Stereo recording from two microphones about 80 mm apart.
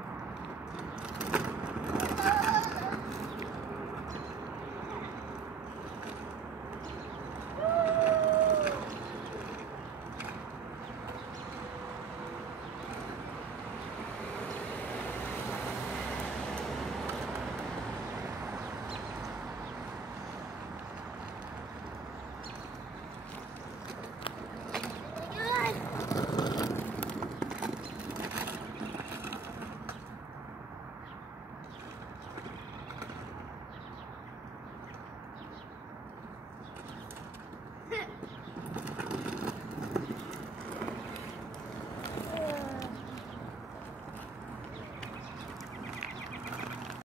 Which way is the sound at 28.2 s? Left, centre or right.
Right.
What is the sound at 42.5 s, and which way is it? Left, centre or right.
Vehicle, left.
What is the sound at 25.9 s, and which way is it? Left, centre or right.
Vehicle, left.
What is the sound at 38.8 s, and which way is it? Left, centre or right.
Vehicle, centre.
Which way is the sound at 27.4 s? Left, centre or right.
Centre.